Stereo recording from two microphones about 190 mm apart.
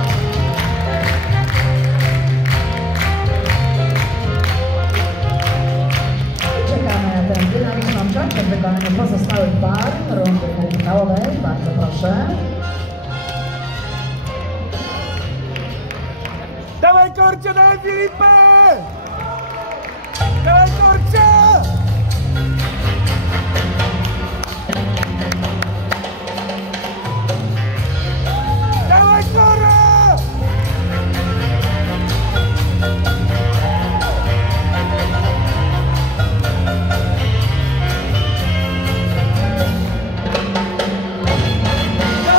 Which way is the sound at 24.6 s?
65° right (ahead or behind).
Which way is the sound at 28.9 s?
75° right (ahead or behind).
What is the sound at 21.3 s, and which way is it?
Music, 75° right (ahead or behind).